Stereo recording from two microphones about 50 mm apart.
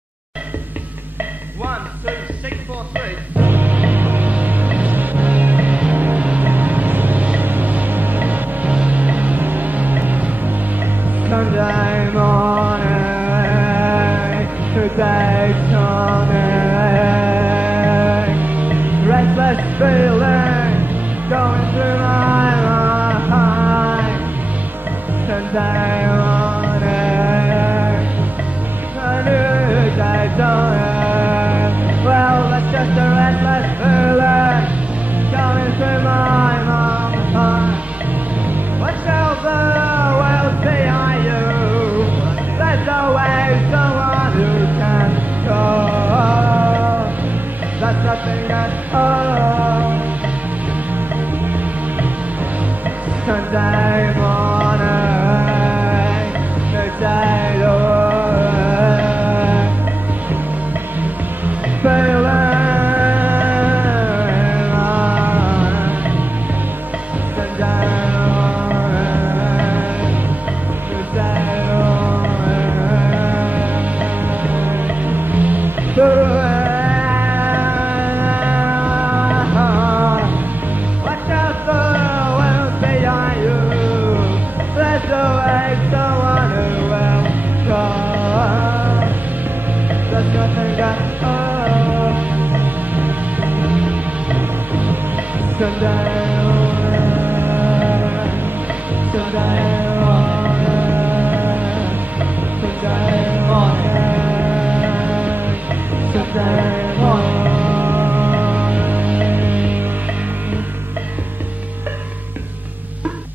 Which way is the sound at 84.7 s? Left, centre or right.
Right.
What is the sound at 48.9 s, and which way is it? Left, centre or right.
Music, right.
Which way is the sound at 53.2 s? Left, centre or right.
Right.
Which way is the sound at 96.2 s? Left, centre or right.
Right.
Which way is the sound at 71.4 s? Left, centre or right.
Right.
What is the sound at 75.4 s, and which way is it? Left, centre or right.
Music, right.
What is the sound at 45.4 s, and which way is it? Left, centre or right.
Music, right.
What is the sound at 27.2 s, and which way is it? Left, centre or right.
Music, right.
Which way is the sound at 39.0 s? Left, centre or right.
Right.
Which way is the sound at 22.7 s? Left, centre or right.
Right.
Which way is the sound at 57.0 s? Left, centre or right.
Right.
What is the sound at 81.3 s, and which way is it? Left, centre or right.
Music, right.